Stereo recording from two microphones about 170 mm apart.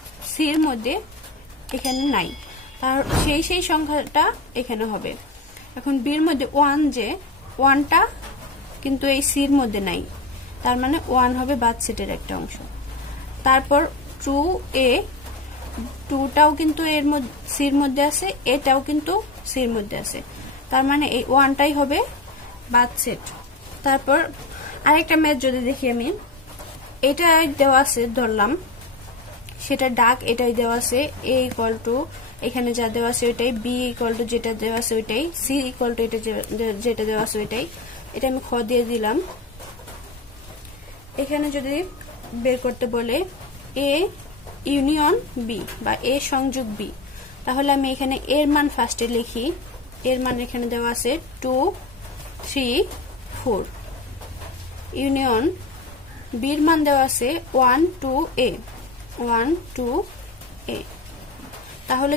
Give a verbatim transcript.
সির মধ্যে এখানে নাই, আর সেই সেই সংখ্যাটা এখানে হবে। এখন বির মধ্যে ওয়ান, যে ওয়ানটা কিন্তু এই সির মধ্যে নাই, তার মানে ওয়ান হবে বাদ সেটের একটা অংশ। তারপর টু এ, টুটাও কিন্তু এর মধ্যে সির মধ্যে আছে, এটাও কিন্তু সির মধ্যে আছে, তার মানে এই ওয়ানটাই হবে বাদ সেট। তারপর আরেকটা ম্যাথ যদি দেখি আমি, এটা দেওয়া আছে ধরলাম, সেটা ডাক এটাই দেওয়া আছে, এ ইকুয়াল টু এখানে যা দেওয়া আছে ওইটাই, বি ইকুয়াল টু যেটা দেওয়া আছে ওইটাই, সি ইকুয়াল টু এটা যেটা দেওয়া আছে ওইটাই। এটা আমি খ দিয়ে দিলাম। এখানে যদি বের করতে বলে এ ইউনিয়ন বি বা এ সংযোগ বি, তাহলে আমি এখানে এর মান ফার্স্টে লিখি। এর মান এখানে দেওয়া আছে টু থ্রি ফোর, ইউনিয়ন বির মান দেওয়া আছে ওয়ান টু এ, ওয়ান টু এ। তাহলে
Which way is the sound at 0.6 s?
50° left (ahead or behind).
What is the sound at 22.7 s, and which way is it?
A woman's voice, 60° left (ahead or behind).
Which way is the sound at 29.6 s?
50° left (ahead or behind).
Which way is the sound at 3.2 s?
50° left (ahead or behind).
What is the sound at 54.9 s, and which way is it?
A woman's voice, 50° left (ahead or behind).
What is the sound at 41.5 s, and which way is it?
A woman's voice, 50° left (ahead or behind).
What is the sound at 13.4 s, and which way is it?
A woman's voice, 45° left (ahead or behind).